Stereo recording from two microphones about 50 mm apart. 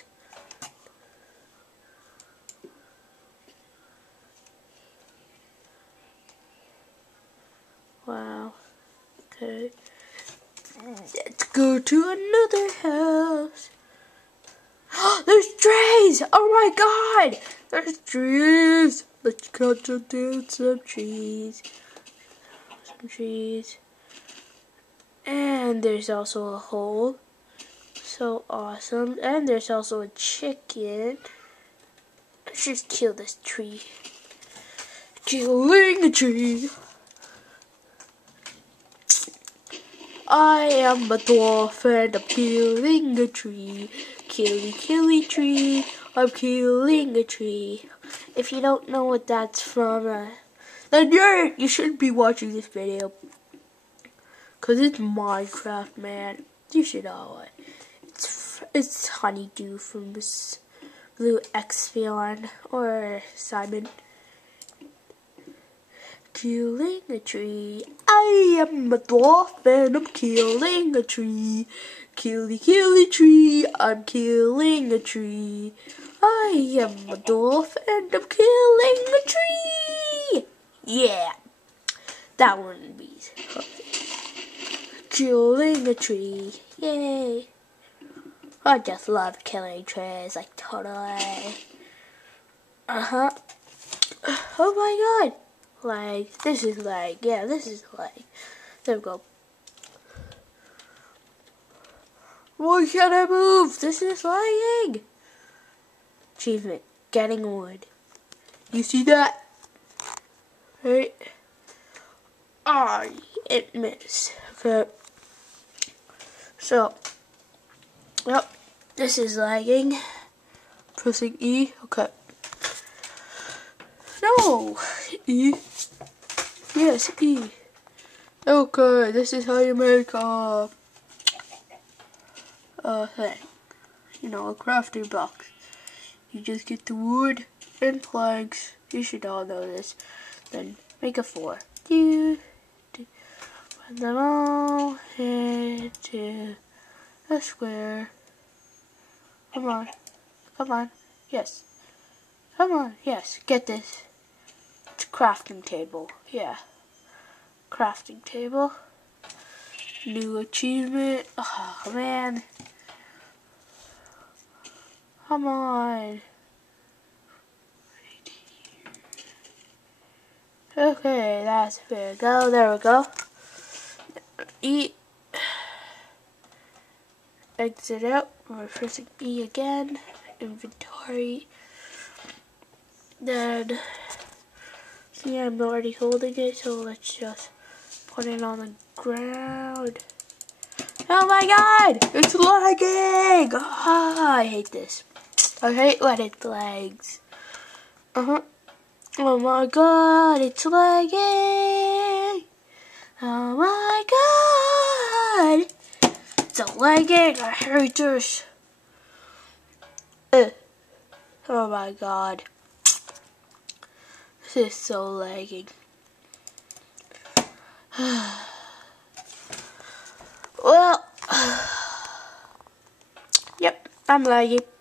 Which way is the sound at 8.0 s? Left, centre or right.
Left.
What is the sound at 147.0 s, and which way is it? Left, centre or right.
Speech, left.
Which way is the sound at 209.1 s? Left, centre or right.
Left.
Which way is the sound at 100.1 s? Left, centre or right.
Centre.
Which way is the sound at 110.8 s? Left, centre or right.
Left.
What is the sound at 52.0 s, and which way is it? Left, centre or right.
Speech, left.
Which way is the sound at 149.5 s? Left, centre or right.
Left.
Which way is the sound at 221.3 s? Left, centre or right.
Left.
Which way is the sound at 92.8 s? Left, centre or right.
Left.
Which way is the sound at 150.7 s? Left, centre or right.
Left.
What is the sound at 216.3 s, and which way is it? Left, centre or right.
Typing, left.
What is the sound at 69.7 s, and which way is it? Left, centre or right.
Speech, centre.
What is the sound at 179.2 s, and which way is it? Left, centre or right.
Speech, left.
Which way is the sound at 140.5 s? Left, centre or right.
Left.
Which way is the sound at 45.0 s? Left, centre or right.
Left.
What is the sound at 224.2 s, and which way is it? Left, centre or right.
Speech, centre.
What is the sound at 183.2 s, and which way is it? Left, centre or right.
Speech, centre.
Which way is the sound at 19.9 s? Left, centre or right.
Left.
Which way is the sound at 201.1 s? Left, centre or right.
Left.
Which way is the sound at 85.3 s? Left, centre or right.
Left.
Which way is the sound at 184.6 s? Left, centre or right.
Left.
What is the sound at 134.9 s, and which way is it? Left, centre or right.
Speech, left.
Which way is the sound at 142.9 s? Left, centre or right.
Left.